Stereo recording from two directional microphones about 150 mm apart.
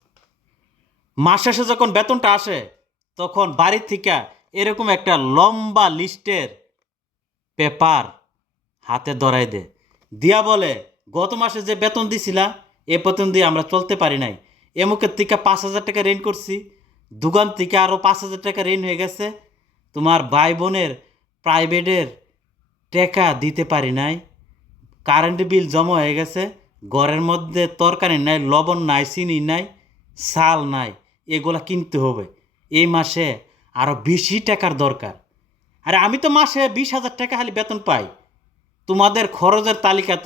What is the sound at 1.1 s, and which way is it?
A man's voice, 40° right (ahead or behind).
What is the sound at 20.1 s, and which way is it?
Speech, 45° right (ahead or behind).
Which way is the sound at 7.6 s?
45° right (ahead or behind).